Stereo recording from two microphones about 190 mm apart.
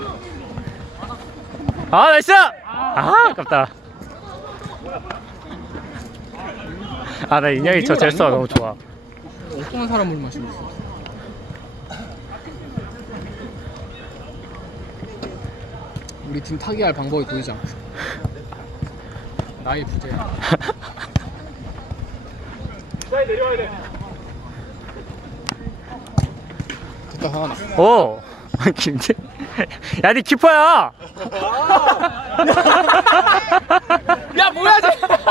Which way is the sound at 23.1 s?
45° right (ahead or behind).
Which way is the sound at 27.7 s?
Centre (ahead or behind).